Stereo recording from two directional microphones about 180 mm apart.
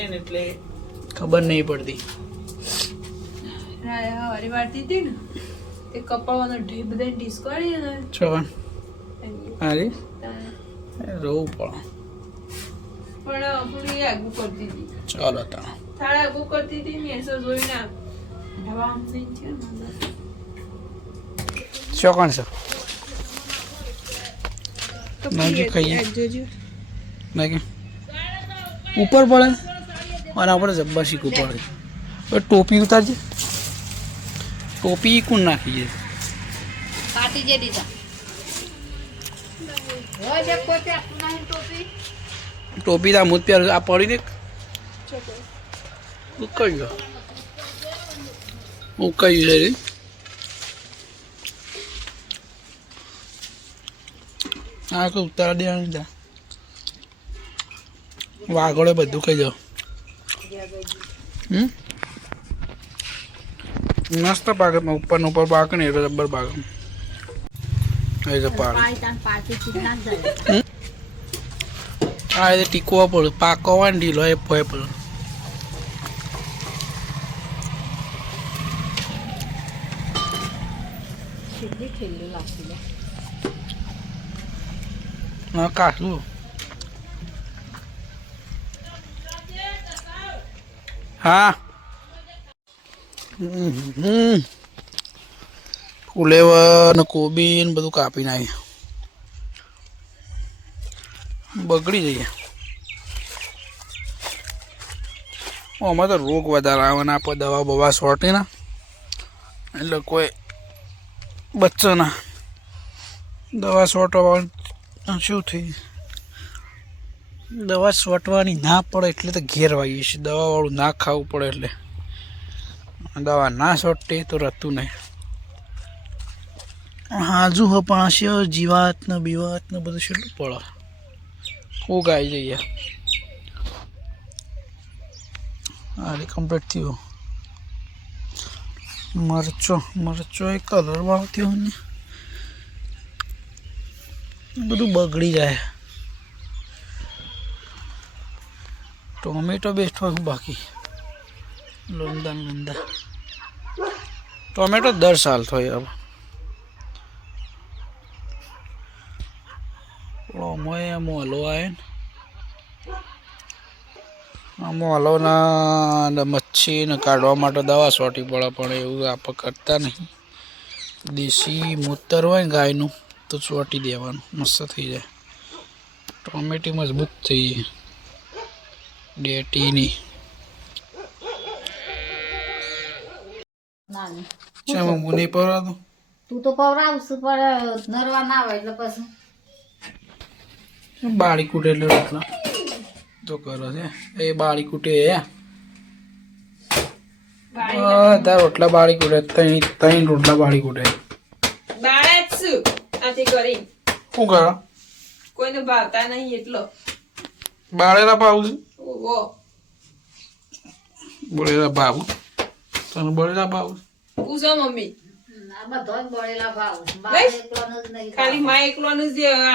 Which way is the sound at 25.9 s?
55° left (ahead or behind).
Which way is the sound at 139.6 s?
15° left (ahead or behind).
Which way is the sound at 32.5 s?
35° left (ahead or behind).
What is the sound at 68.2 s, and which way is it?
Speech, 15° left (ahead or behind).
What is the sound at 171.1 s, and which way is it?
Speech, 10° right (ahead or behind).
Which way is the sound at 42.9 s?
15° left (ahead or behind).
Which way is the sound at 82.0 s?
40° left (ahead or behind).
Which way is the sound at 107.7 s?
10° left (ahead or behind).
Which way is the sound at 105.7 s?
Centre (ahead or behind).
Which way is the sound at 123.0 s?
15° left (ahead or behind).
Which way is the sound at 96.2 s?
Centre (ahead or behind).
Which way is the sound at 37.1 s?
55° left (ahead or behind).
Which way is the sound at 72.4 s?
Centre (ahead or behind).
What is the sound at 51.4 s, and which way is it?
Squish, 45° left (ahead or behind).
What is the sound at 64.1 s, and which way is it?
Speech, centre (ahead or behind).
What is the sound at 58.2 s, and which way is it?
Speech, 20° left (ahead or behind).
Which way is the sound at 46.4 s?
Centre (ahead or behind).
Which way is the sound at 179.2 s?
10° left (ahead or behind).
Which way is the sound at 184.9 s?
Centre (ahead or behind).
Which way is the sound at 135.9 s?
5° left (ahead or behind).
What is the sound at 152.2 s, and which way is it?
Speech, centre (ahead or behind).